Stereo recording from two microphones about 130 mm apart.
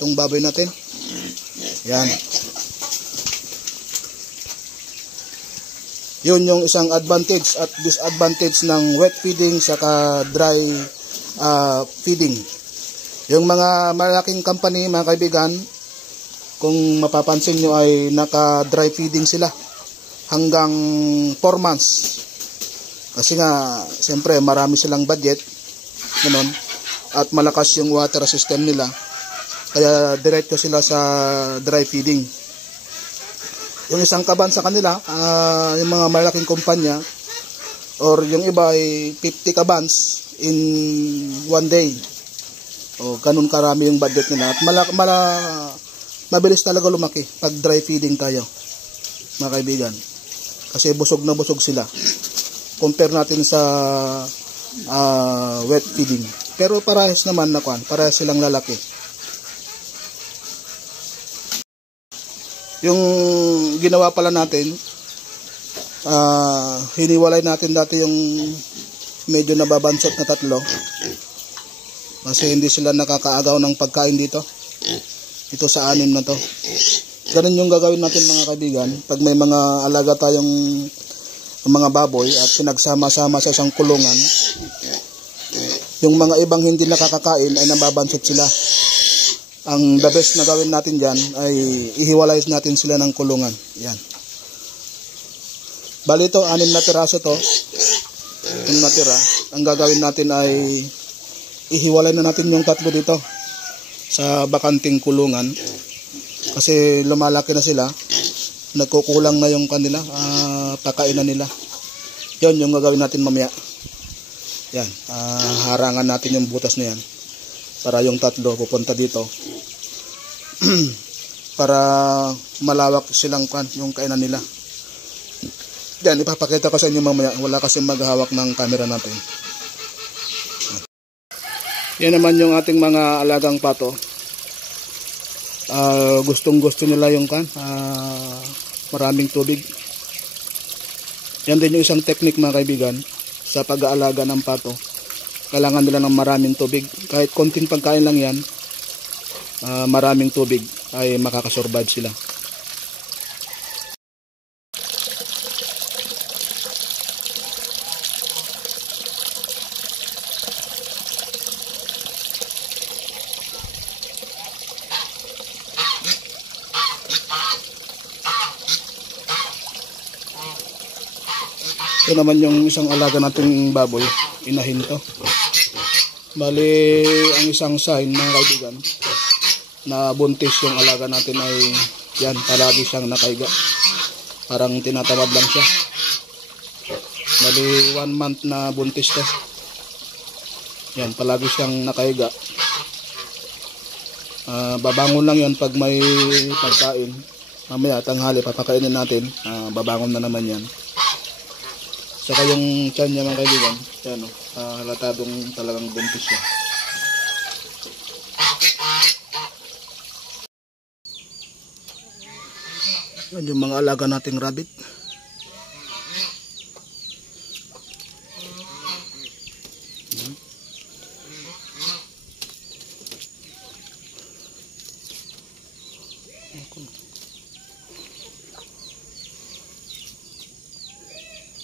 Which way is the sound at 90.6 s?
15° right (ahead or behind).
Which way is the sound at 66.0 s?
25° right (ahead or behind).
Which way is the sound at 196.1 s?
35° left (ahead or behind).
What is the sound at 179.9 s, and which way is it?
Speech, 5° left (ahead or behind).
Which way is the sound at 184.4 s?
10° left (ahead or behind).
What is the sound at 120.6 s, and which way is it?
Speech, 20° right (ahead or behind).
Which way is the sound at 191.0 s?
10° left (ahead or behind).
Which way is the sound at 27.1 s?
20° right (ahead or behind).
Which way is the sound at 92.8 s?
20° right (ahead or behind).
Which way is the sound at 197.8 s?
20° left (ahead or behind).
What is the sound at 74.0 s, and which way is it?
A man's voice, 35° right (ahead or behind).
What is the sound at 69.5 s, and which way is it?
Speech, 20° right (ahead or behind).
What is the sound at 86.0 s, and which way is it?
Speech, 30° right (ahead or behind).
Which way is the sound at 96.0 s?
30° right (ahead or behind).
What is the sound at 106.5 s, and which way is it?
Speech, 20° right (ahead or behind).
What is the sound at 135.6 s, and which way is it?
Speech, 15° left (ahead or behind).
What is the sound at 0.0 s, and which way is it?
Speech, 15° right (ahead or behind).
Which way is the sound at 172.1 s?
20° left (ahead or behind).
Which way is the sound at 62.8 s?
10° right (ahead or behind).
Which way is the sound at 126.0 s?
25° right (ahead or behind).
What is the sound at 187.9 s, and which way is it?
Speech, 5° left (ahead or behind).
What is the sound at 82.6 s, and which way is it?
A man's voice, 25° right (ahead or behind).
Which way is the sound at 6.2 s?
20° right (ahead or behind).